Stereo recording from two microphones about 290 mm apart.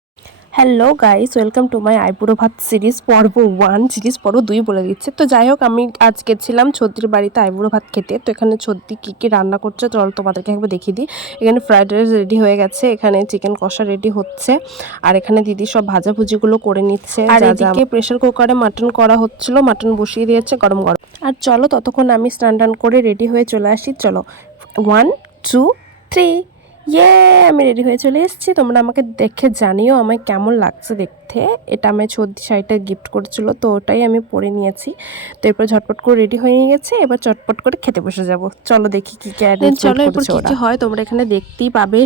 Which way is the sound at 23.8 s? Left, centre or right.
Centre.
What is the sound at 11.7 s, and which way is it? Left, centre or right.
A woman's voice, right.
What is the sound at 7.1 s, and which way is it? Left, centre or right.
A woman's voice, right.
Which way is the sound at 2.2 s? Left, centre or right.
Right.